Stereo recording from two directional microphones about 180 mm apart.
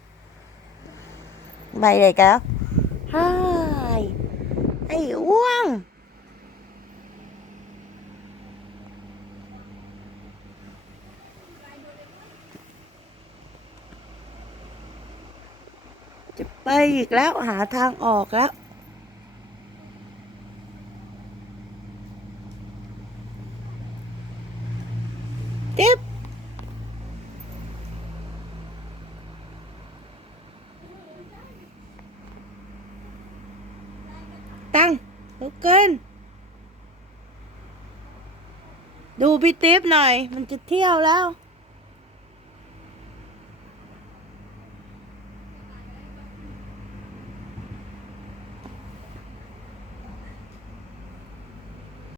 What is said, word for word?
Mày kìa. Hai. Ai Uông.จะไปอีกแล้วหาทางออกแล้วจิ๊บตั้งลุกขึ้นดูพี่ติ๊บหน่อยมันจะเที่ยวแล้ว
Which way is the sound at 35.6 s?
45° right (ahead or behind).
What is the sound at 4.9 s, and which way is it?
Speech, centre (ahead or behind).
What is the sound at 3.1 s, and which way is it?
Babbling, 5° left (ahead or behind).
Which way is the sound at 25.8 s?
35° right (ahead or behind).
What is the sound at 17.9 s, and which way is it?
Speech, 30° right (ahead or behind).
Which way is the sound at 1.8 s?
15° left (ahead or behind).